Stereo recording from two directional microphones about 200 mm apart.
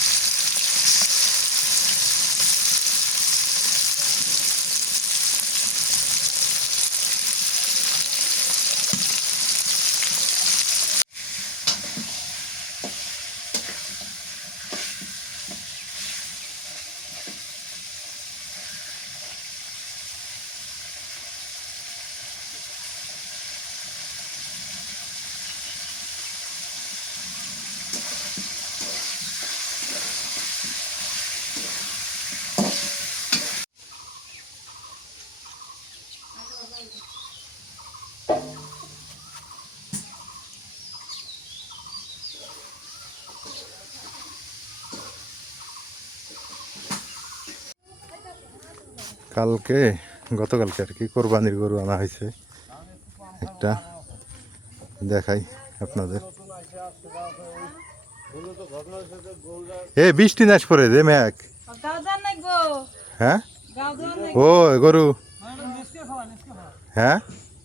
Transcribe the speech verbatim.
কালকে গতকালকে আর কি কোরবানির গরু আনা হয়েছে একটা, দেখাই আপনাদের। এ বৃষ্টি নাশ পরে দে ম্যাক, হ্যাঁ ও গরু, হ্যাঁ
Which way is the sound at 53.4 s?
20° right (ahead or behind).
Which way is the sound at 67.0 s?
10° right (ahead or behind).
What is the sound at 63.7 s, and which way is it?
Speech, 35° left (ahead or behind).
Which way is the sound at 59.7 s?
Centre (ahead or behind).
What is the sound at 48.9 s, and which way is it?
Speech, 15° right (ahead or behind).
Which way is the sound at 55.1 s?
20° right (ahead or behind).